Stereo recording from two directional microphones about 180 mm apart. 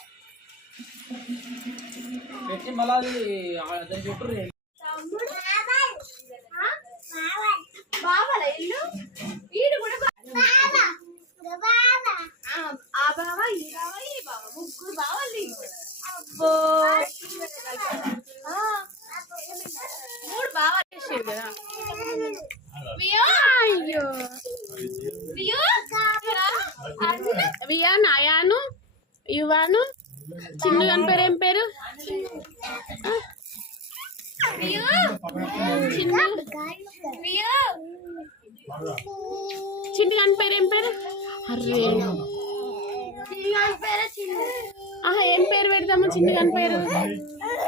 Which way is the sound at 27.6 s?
20° left (ahead or behind).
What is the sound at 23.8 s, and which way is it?
A woman's voice, 15° left (ahead or behind).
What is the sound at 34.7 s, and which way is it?
A woman's voice, 15° left (ahead or behind).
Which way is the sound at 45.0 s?
20° left (ahead or behind).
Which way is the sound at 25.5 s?
5° left (ahead or behind).